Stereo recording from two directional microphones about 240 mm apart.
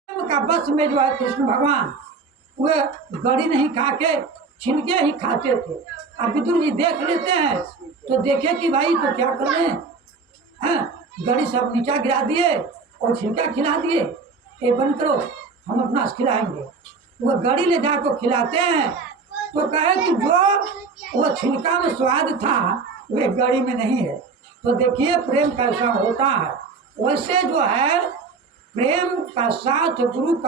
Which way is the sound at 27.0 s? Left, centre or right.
Right.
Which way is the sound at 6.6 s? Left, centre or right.
Right.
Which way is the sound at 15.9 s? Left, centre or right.
Right.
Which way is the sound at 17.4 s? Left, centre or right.
Right.